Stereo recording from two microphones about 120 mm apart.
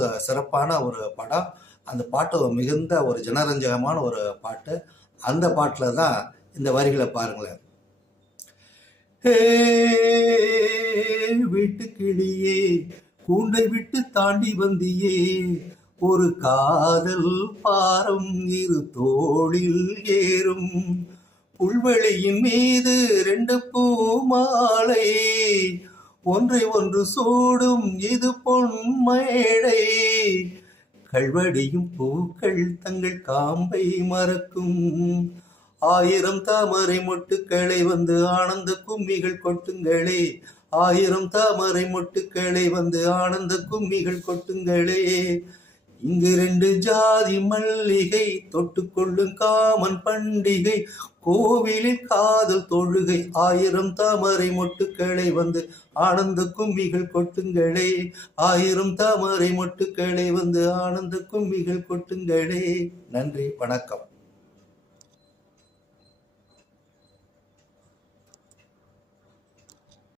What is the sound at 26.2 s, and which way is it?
Music, 20° left (ahead or behind).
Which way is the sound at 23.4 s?
20° left (ahead or behind).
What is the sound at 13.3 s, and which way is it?
Male singing, 20° left (ahead or behind).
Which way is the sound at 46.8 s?
20° left (ahead or behind).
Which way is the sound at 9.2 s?
15° left (ahead or behind).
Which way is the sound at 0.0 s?
15° left (ahead or behind).